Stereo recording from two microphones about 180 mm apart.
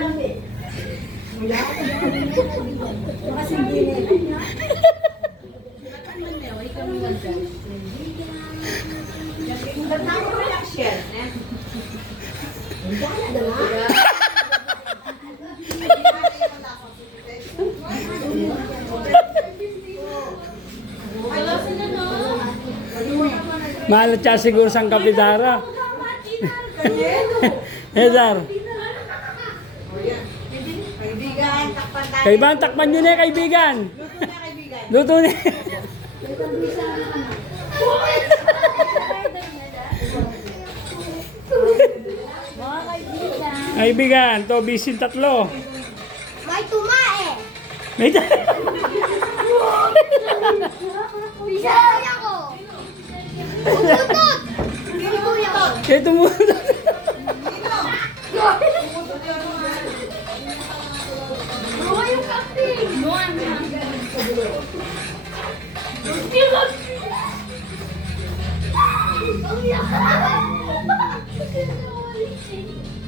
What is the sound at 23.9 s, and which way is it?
A woman's voice, 65° left (ahead or behind).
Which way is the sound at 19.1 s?
45° left (ahead or behind).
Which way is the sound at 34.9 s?
60° left (ahead or behind).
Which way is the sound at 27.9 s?
90° left.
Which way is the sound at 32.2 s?
75° left (ahead or behind).